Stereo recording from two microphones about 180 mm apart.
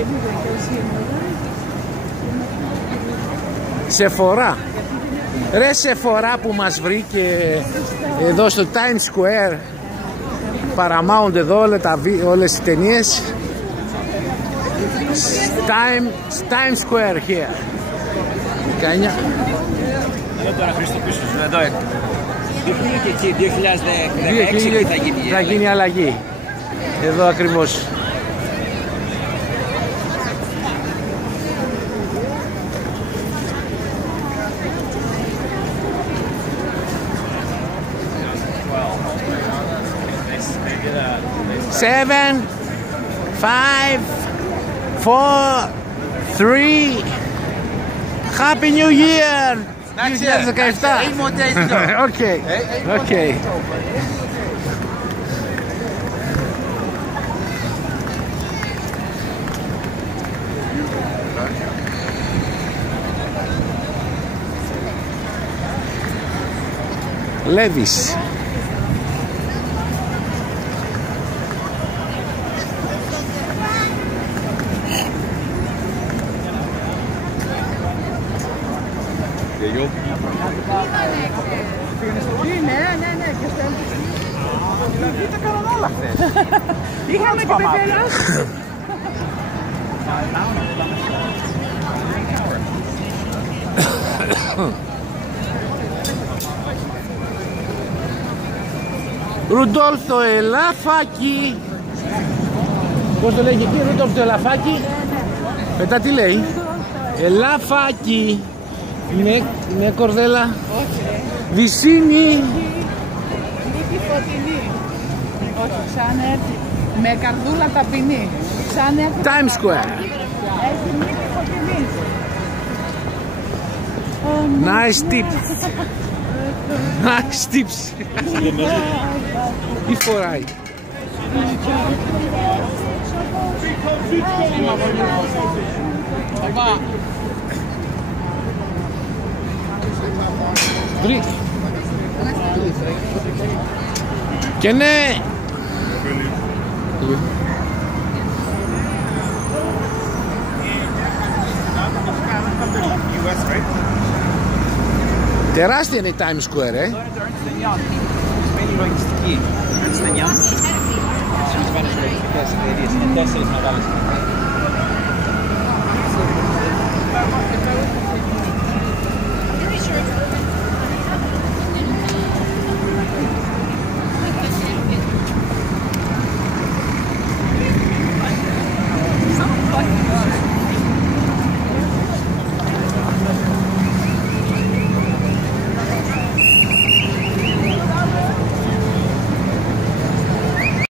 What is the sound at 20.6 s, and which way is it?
Speech, 40° right (ahead or behind).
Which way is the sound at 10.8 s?
15° left (ahead or behind).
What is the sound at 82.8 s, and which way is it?
Speech, 65° left (ahead or behind).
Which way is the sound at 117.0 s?
70° right (ahead or behind).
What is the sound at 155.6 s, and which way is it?
Speech, 20° left (ahead or behind).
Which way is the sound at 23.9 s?
50° left (ahead or behind).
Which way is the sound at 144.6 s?
5° left (ahead or behind).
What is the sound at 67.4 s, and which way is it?
Speech, 10° left (ahead or behind).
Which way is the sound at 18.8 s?
20° left (ahead or behind).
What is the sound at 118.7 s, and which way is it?
Speech, 40° right (ahead or behind).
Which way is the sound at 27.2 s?
10° left (ahead or behind).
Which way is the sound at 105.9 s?
20° right (ahead or behind).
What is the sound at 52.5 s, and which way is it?
Speech, 10° left (ahead or behind).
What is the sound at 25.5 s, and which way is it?
Speech, 15° left (ahead or behind).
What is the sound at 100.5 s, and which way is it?
Speech, 20° right (ahead or behind).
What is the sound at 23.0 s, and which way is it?
Speech, 50° left (ahead or behind).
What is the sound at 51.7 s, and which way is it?
Speech, 15° left (ahead or behind).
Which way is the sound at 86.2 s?
40° right (ahead or behind).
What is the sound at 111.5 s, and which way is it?
A man's voice, 15° right (ahead or behind).